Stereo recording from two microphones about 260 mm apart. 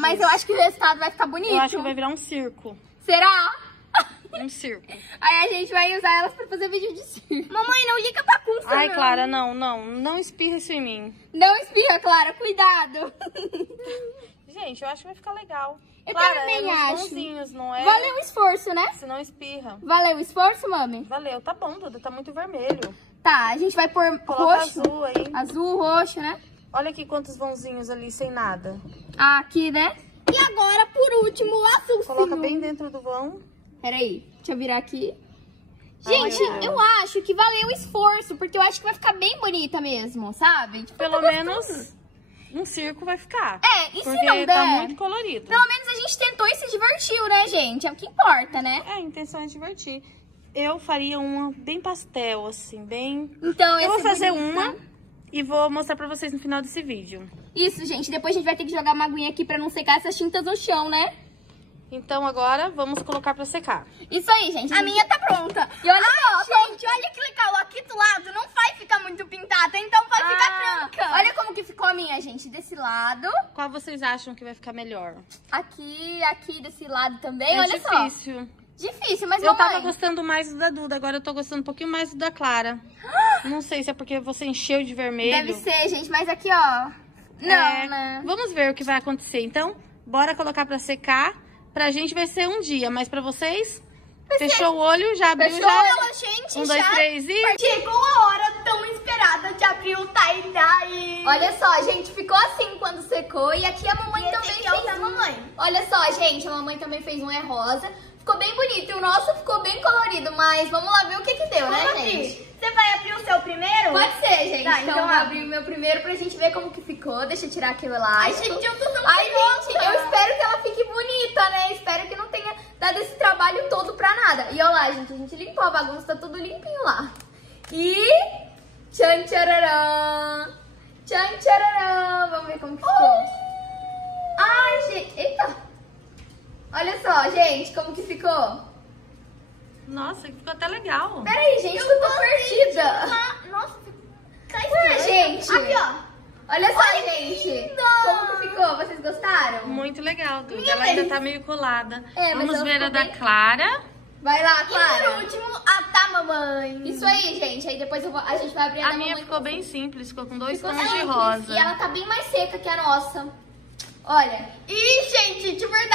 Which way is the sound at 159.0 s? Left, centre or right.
Centre.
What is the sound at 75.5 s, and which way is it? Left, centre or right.
A woman's voice, centre.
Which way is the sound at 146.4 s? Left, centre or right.
Centre.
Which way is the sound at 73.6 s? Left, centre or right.
Centre.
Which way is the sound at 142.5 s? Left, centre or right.
Centre.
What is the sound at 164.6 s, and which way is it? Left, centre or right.
A woman's voice, centre.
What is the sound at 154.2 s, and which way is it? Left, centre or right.
A woman's voice, centre.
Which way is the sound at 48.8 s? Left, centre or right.
Centre.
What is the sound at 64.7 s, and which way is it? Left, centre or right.
A woman's voice, centre.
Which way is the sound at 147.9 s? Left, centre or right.
Centre.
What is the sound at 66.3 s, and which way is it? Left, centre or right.
A woman's voice, centre.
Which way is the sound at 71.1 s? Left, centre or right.
Centre.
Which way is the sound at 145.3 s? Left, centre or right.
Centre.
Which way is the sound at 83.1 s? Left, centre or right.
Centre.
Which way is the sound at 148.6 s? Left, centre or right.
Centre.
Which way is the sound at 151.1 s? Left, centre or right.
Centre.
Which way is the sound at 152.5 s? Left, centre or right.
Centre.